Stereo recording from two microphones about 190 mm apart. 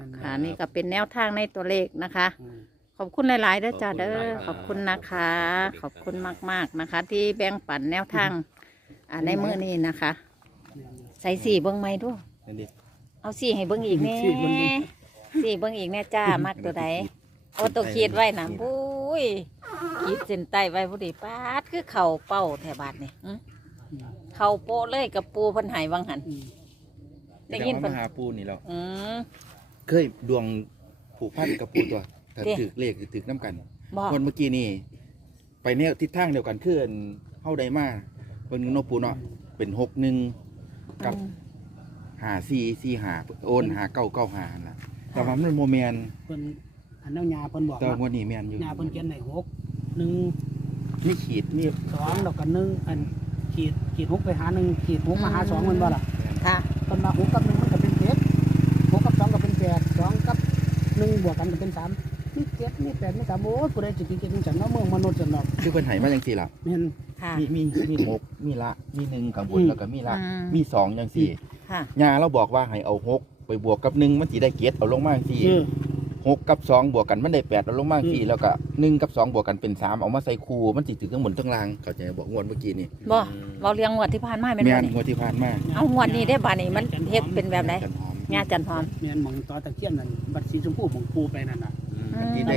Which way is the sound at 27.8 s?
50° right (ahead or behind).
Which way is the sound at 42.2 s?
50° right (ahead or behind).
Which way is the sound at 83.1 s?
5° right (ahead or behind).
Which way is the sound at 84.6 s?
45° right (ahead or behind).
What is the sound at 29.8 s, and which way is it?
Speech, 50° right (ahead or behind).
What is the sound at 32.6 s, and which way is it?
Speech, 45° right (ahead or behind).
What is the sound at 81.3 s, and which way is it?
Speech, 45° right (ahead or behind).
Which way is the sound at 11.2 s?
5° left (ahead or behind).